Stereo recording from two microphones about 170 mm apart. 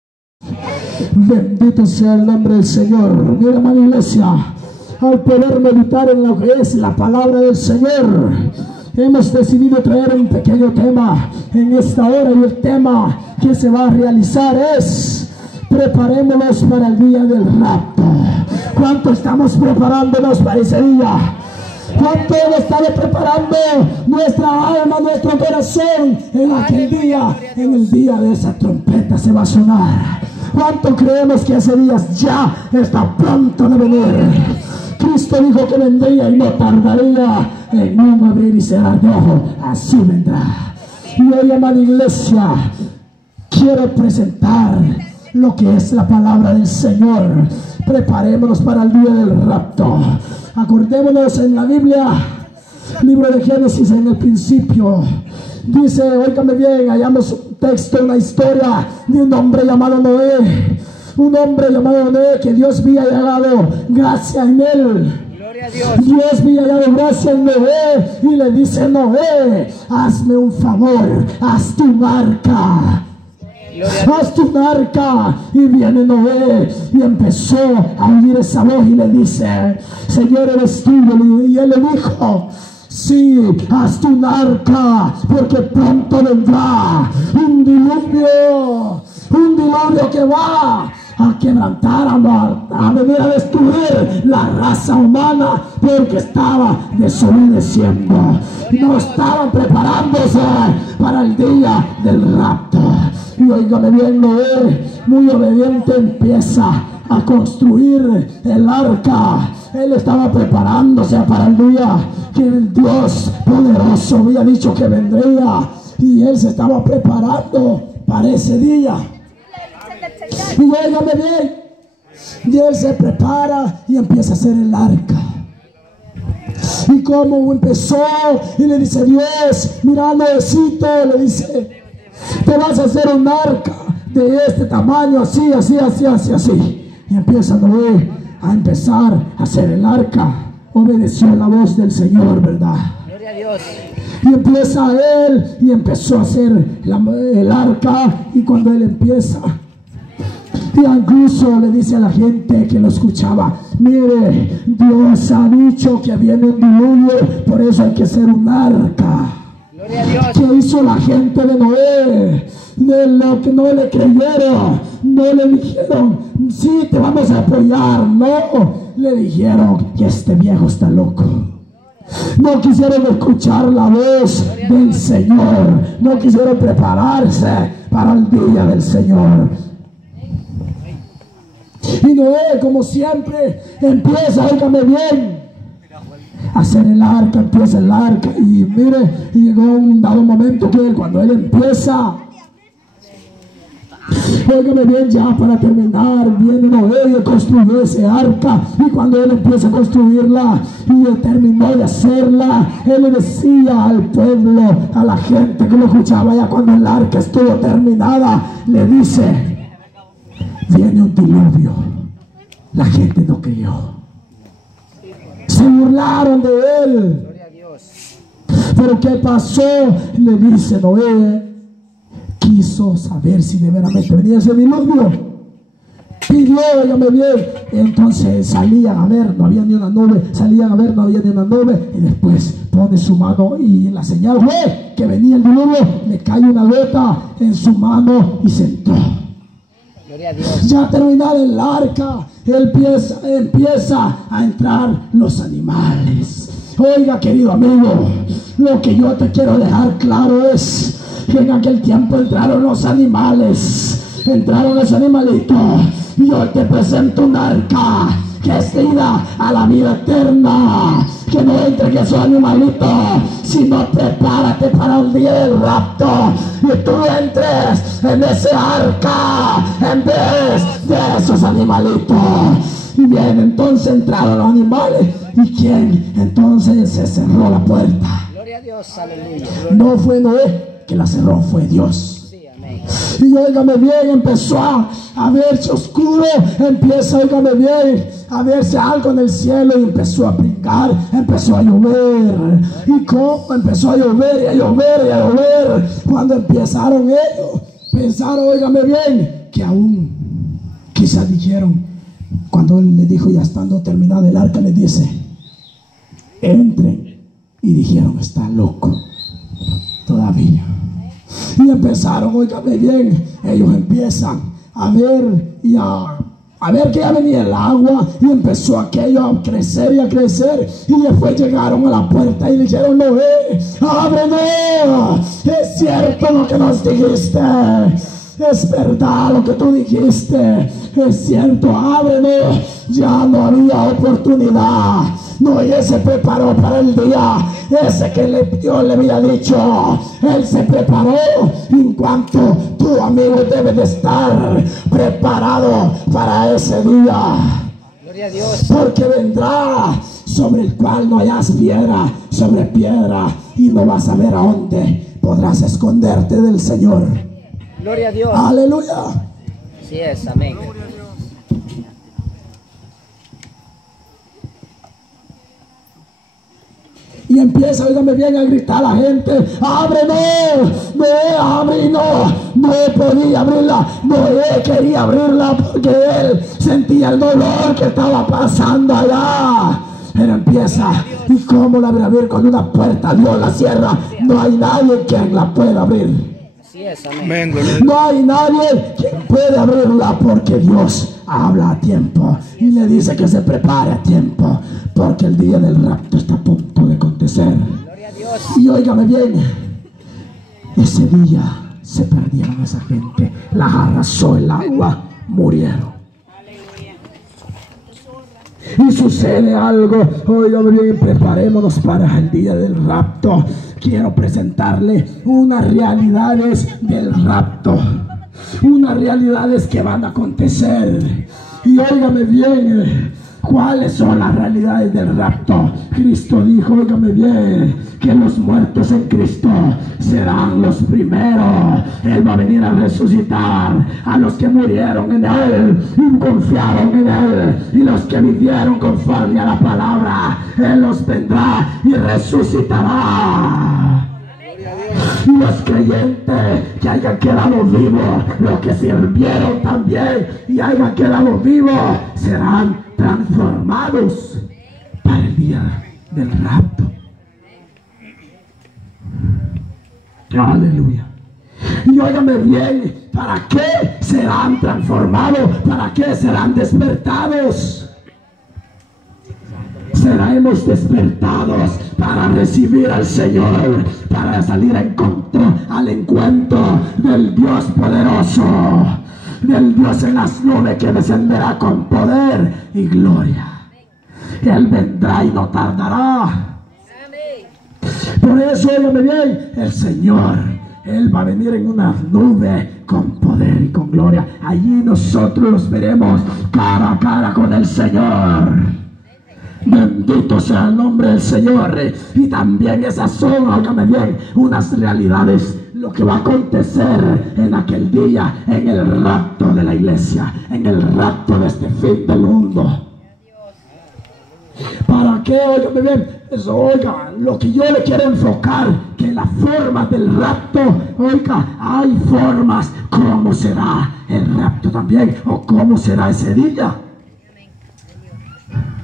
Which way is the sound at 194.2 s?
45° left (ahead or behind).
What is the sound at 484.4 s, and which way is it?
A man's voice, 5° left (ahead or behind).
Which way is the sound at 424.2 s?
15° left (ahead or behind).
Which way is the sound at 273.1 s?
25° left (ahead or behind).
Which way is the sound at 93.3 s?
40° left (ahead or behind).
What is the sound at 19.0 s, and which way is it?
A man's voice, 15° left (ahead or behind).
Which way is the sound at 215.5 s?
20° left (ahead or behind).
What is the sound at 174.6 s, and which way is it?
A man's voice, 60° left (ahead or behind).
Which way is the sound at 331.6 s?
35° left (ahead or behind).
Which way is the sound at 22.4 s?
25° left (ahead or behind).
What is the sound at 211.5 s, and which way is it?
A man's voice, 20° left (ahead or behind).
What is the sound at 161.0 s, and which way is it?
A man's voice, 30° left (ahead or behind).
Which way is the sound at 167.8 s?
35° left (ahead or behind).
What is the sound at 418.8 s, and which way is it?
Speech, 30° left (ahead or behind).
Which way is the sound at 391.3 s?
20° left (ahead or behind).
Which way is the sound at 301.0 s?
25° left (ahead or behind).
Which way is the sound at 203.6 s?
30° left (ahead or behind).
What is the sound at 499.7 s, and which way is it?
A man's voice, 5° left (ahead or behind).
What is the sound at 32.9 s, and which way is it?
Music, 15° left (ahead or behind).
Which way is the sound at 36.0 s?
30° left (ahead or behind).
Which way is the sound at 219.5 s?
20° left (ahead or behind).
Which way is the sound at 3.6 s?
30° left (ahead or behind).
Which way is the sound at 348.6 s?
15° left (ahead or behind).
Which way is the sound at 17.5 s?
25° left (ahead or behind).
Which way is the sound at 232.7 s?
15° left (ahead or behind).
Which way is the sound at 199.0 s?
30° left (ahead or behind).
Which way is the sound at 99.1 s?
30° left (ahead or behind).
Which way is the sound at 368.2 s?
30° left (ahead or behind).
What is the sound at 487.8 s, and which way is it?
Beatboxing, 15° left (ahead or behind).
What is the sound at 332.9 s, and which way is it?
Beatboxing, 25° left (ahead or behind).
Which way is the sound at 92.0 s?
25° left (ahead or behind).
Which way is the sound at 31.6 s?
10° right (ahead or behind).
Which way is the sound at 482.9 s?
20° left (ahead or behind).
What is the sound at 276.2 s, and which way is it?
A man's voice, 25° left (ahead or behind).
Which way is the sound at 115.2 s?
25° left (ahead or behind).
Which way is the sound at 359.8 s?
65° left (ahead or behind).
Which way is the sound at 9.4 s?
30° left (ahead or behind).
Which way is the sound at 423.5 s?
25° left (ahead or behind).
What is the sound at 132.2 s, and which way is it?
A man's voice, 20° left (ahead or behind).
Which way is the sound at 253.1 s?
30° left (ahead or behind).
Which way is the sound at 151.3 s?
25° left (ahead or behind).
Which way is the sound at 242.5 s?
30° left (ahead or behind).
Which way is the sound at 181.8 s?
30° left (ahead or behind).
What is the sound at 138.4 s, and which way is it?
A man's voice, 20° left (ahead or behind).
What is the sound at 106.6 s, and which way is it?
Speech, 30° left (ahead or behind).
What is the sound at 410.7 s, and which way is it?
Speech, 40° left (ahead or behind).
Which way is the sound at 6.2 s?
45° left (ahead or behind).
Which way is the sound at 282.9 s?
15° left (ahead or behind).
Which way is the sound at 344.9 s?
15° left (ahead or behind).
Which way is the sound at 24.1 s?
30° left (ahead or behind).